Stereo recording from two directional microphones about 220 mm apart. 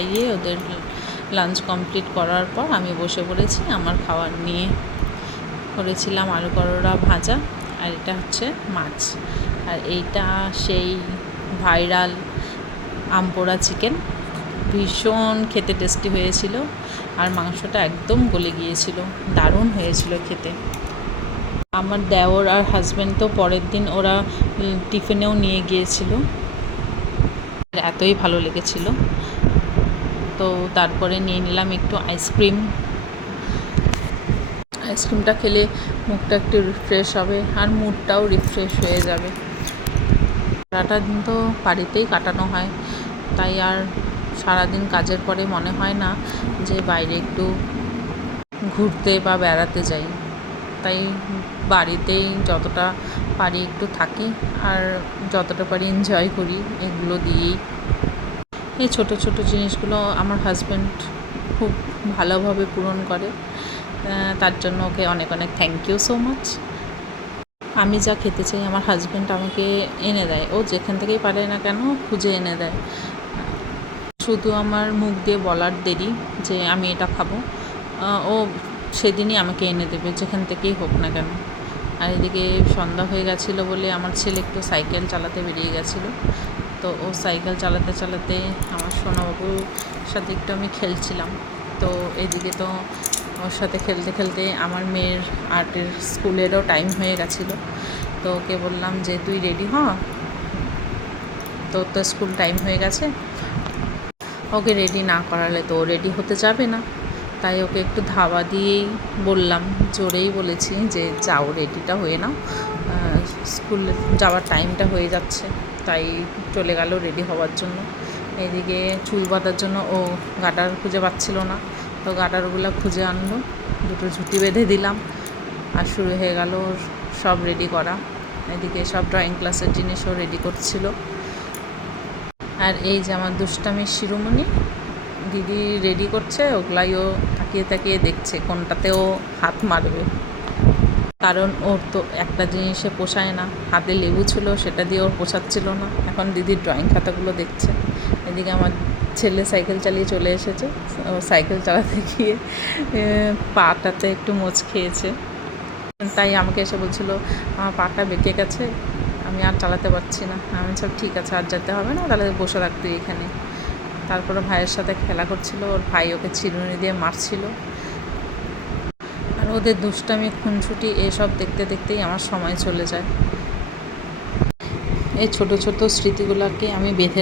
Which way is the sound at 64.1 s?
20° left (ahead or behind).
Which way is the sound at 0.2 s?
25° left (ahead or behind).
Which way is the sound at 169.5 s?
15° left (ahead or behind).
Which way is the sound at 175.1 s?
20° left (ahead or behind).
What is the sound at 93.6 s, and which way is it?
Speech, 15° left (ahead or behind).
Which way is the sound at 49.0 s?
20° left (ahead or behind).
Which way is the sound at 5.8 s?
30° left (ahead or behind).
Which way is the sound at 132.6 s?
20° left (ahead or behind).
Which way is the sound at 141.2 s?
20° left (ahead or behind).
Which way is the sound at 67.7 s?
25° left (ahead or behind).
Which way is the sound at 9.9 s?
25° left (ahead or behind).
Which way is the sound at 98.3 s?
15° left (ahead or behind).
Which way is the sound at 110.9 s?
15° left (ahead or behind).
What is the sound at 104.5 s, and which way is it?
Speech, 15° left (ahead or behind).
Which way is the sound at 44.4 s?
20° left (ahead or behind).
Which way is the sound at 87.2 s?
20° left (ahead or behind).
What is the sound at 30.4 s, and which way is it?
Speech, 25° left (ahead or behind).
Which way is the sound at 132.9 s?
15° left (ahead or behind).